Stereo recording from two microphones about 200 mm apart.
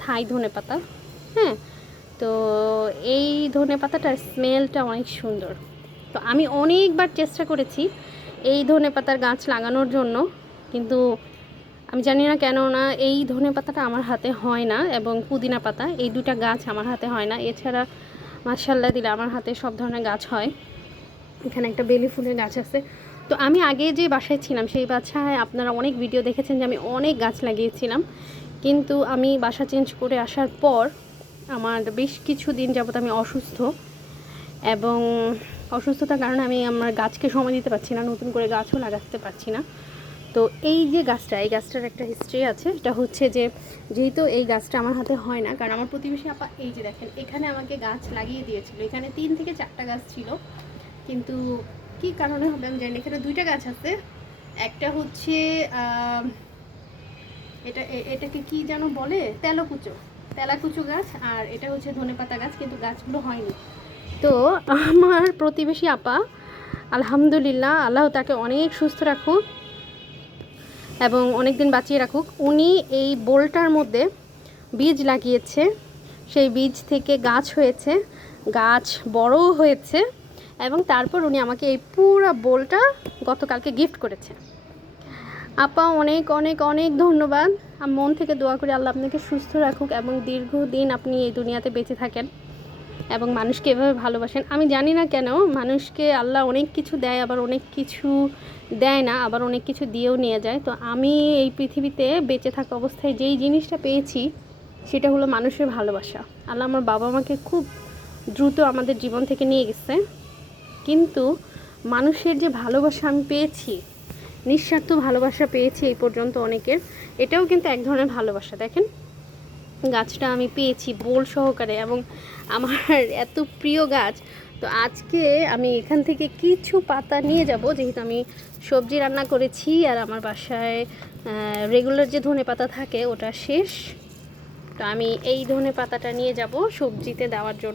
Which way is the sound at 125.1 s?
15° right (ahead or behind).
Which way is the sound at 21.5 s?
10° left (ahead or behind).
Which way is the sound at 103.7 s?
15° right (ahead or behind).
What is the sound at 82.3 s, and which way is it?
A woman's voice, centre (ahead or behind).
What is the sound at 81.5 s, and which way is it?
A woman's voice, 20° right (ahead or behind).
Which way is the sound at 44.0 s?
20° left (ahead or behind).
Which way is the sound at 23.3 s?
Centre (ahead or behind).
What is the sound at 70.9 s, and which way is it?
A woman's voice, centre (ahead or behind).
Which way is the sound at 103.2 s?
30° right (ahead or behind).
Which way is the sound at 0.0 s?
5° right (ahead or behind).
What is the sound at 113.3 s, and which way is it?
A woman's voice, 5° right (ahead or behind).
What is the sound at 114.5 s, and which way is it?
Speech, 15° left (ahead or behind).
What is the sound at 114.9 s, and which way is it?
A woman's voice, 20° left (ahead or behind).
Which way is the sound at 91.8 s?
5° right (ahead or behind).